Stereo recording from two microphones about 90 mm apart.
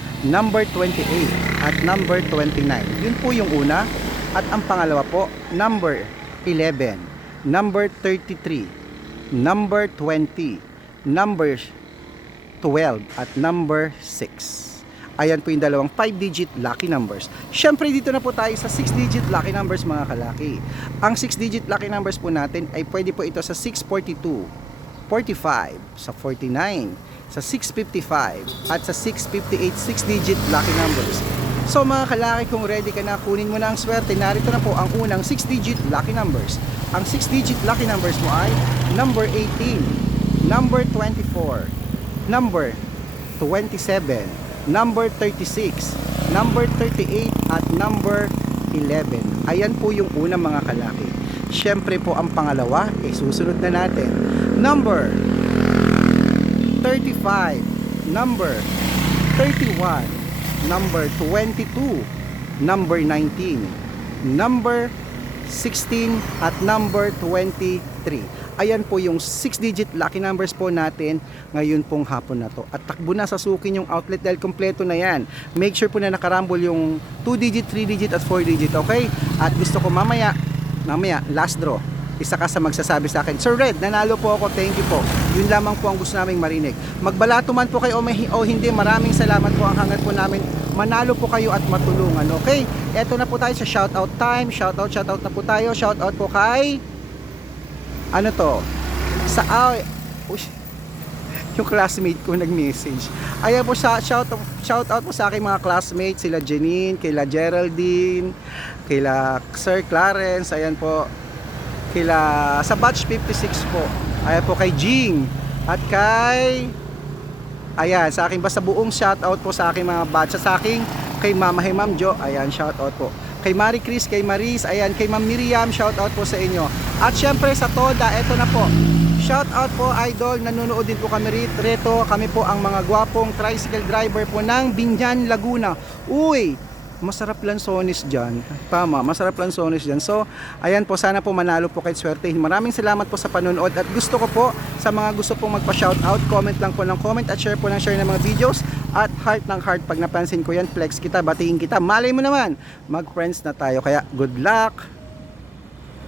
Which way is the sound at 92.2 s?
Centre (ahead or behind).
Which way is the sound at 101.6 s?
5° right (ahead or behind).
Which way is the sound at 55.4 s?
5° right (ahead or behind).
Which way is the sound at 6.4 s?
10° right (ahead or behind).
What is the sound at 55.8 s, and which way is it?
Vehicle, 10° left (ahead or behind).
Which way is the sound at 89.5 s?
Centre (ahead or behind).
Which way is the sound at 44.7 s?
5° right (ahead or behind).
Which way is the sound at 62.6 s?
5° right (ahead or behind).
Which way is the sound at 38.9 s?
5° right (ahead or behind).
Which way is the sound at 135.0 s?
Centre (ahead or behind).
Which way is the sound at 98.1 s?
5° left (ahead or behind).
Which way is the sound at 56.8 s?
10° right (ahead or behind).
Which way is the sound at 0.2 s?
55° left (ahead or behind).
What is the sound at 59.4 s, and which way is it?
Speech, centre (ahead or behind).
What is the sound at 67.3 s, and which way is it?
Speech, centre (ahead or behind).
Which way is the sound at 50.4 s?
10° left (ahead or behind).